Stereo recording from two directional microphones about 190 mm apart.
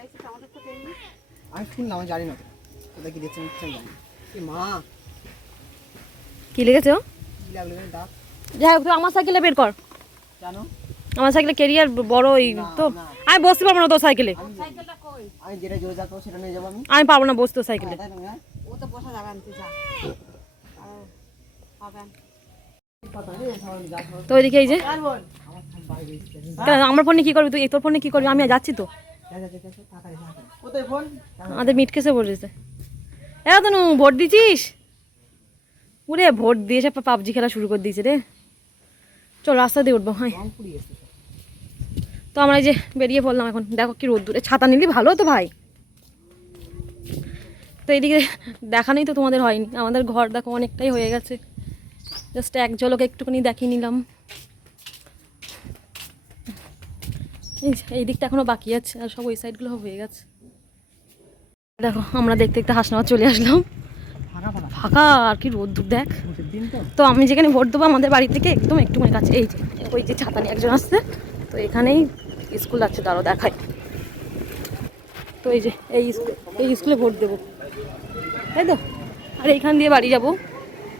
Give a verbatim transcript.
আমি শুনলাম, আমি জানি না কোথায় কি দিচ্ছে মা। কি লিখেছো? যাই হোক, আমার সাইকেলে বের কর। জানো আমার সাইকেলে ক্যারিয়ার বড়, এই তো আমি বসতে পারবো না তোর সাইকেলে। আমি যেটা জোরে যাবো সেটা নিয়ে যাবো। আমি আমি পারবো না বসতে সাইকেলে। ও তো বসা যাবে না, যা পাবেন। তো ওইদিকে এই যে আমার ফোনে কি করবি তুই? তোর ফোনে কি করবি? আমি যাচ্ছি তো। আমাদের মিট কেসে বলেছে এ তনু ভোট দিছিস? ওরে ভোট দিয়েছে, পাবজি খেলা শুরু করে দিয়েছে রে। চল রাস্তা দিয়ে উঠবো। হ্যাঁ তো আমরা এই যে বেরিয়ে পড়লাম এখন। দেখো কি রোদ দূরে, ছাতা নিলি ভালো তো ভাই। তো এইদিকে দেখানোই তো তোমাদের হয়নি, আমাদের ঘর দেখো অনেকটাই হয়ে গেছে। জাস্ট এক ঝলক একটুখানি দেখিয়ে নিলাম। এই দিকটা এখনও বাকি আছে, আর সব ওই সাইডগুলো হয়ে গেছে। দেখো আমরা দেখতে দেখতে হাসনাবাদ চলে আসলাম। ফাঁকা আর কি রোদ ধূপ দেখ। তো আমি যেখানে ভোট দেবো আমাদের বাড়ি থেকে একদম একটুখানি কাছে, এই যে ওই যে ছাতা নিয়ে একজন আসছে, তো এখানেই স্কুল আছে, তারও দেখায়। তো এই যে এই এই স্কুলে ভোট দেবো, তাই তো। আর এইখান দিয়ে বাড়ি যাবো।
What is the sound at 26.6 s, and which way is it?
Speech, 5° left (ahead or behind).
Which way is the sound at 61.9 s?
10° right (ahead or behind).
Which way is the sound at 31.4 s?
10° left (ahead or behind).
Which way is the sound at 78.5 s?
35° right (ahead or behind).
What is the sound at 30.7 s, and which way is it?
A woman's voice, 10° right (ahead or behind).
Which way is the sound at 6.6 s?
5° left (ahead or behind).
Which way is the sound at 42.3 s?
Centre (ahead or behind).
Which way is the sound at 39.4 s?
20° left (ahead or behind).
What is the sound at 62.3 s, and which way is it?
Speech, 15° left (ahead or behind).